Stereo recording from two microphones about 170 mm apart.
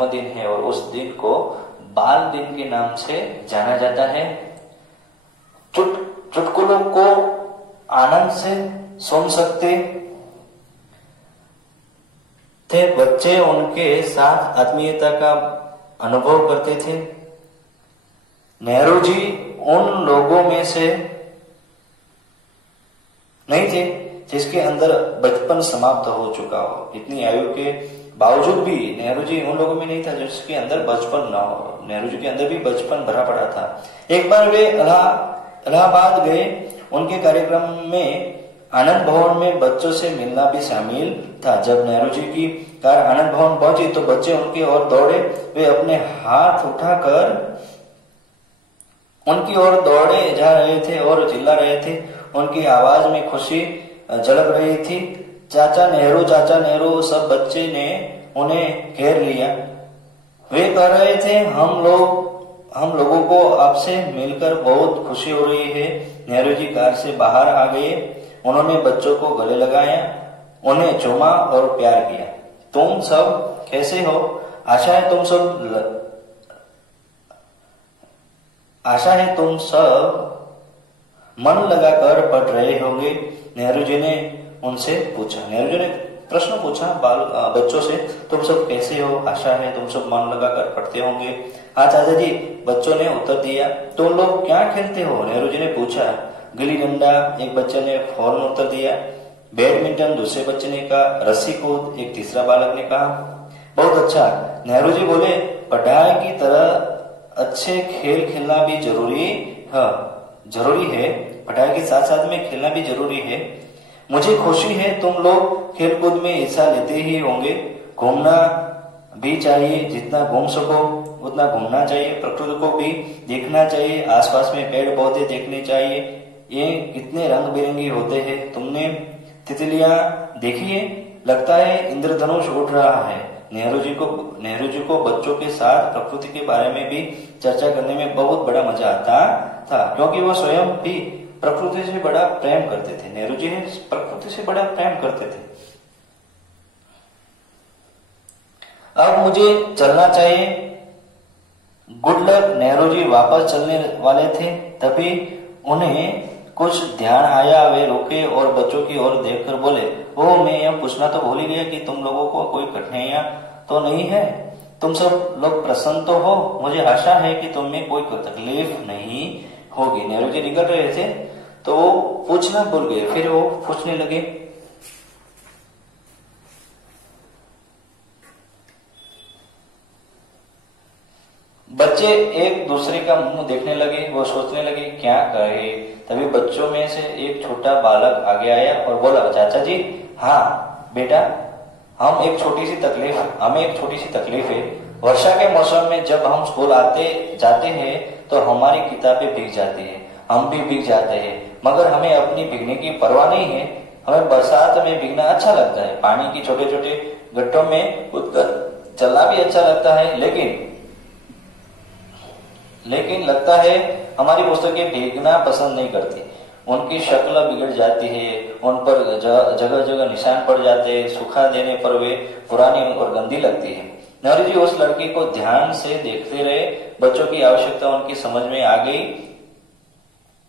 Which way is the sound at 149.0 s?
25° left (ahead or behind).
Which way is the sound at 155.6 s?
25° left (ahead or behind).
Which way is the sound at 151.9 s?
25° left (ahead or behind).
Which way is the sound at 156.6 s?
25° left (ahead or behind).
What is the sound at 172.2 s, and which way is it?
Speech, 25° left (ahead or behind).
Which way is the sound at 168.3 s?
25° left (ahead or behind).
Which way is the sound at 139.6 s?
25° left (ahead or behind).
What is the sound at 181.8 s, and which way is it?
Speech, 25° left (ahead or behind).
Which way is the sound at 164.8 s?
25° left (ahead or behind).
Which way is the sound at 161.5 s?
25° left (ahead or behind).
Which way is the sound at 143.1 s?
25° left (ahead or behind).